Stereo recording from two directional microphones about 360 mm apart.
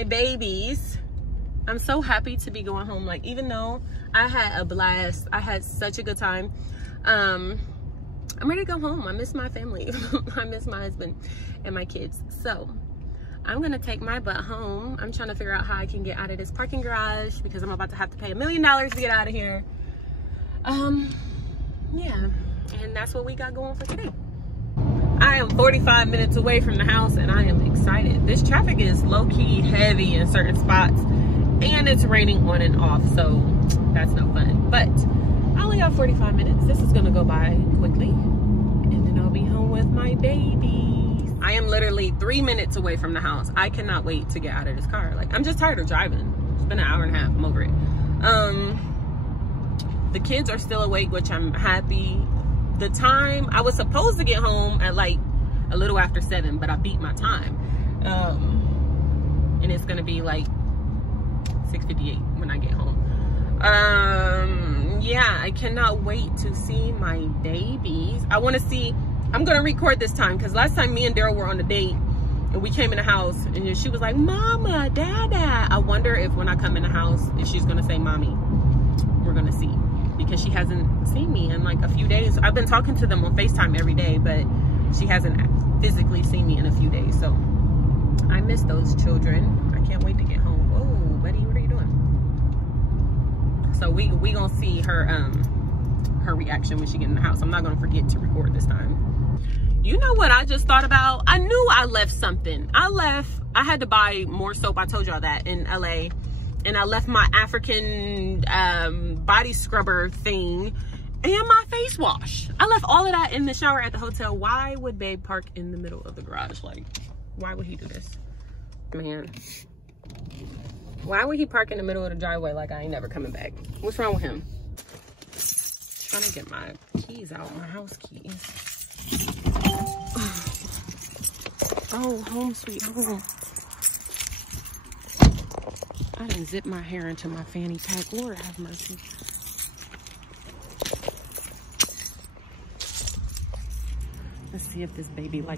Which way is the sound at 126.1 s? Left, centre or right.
Centre.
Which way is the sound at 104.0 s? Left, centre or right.
Centre.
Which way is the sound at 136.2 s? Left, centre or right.
Centre.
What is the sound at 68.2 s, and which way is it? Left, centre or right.
Speech, centre.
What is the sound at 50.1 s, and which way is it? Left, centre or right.
Speech, centre.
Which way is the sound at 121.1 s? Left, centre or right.
Centre.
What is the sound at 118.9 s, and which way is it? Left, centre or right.
Speech, centre.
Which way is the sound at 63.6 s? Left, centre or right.
Centre.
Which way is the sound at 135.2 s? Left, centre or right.
Centre.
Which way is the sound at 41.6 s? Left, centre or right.
Centre.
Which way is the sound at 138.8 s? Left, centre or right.
Centre.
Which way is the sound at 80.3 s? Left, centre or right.
Centre.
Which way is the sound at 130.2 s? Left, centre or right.
Centre.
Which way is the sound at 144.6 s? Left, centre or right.
Centre.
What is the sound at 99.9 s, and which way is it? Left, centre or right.
A woman's voice, centre.